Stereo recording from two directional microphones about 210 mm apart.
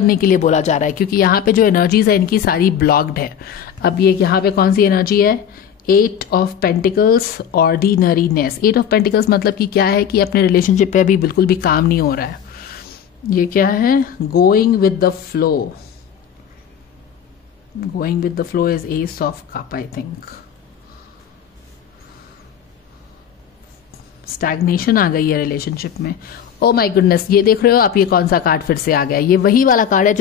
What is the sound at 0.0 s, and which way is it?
Speech, 40° left (ahead or behind).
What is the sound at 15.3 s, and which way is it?
Speech, 45° left (ahead or behind).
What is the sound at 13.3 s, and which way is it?
Speech, 40° left (ahead or behind).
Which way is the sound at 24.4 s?
45° left (ahead or behind).